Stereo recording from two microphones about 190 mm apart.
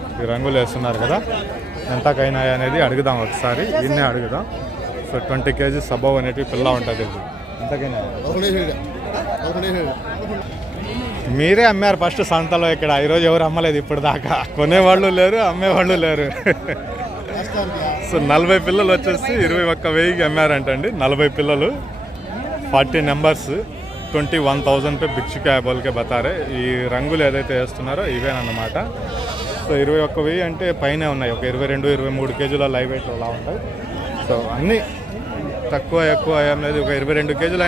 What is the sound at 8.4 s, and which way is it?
A man's voice, 50° left (ahead or behind).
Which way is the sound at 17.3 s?
45° left (ahead or behind).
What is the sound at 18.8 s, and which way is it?
Speech, centre (ahead or behind).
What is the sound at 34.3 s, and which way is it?
A man's voice, 10° right (ahead or behind).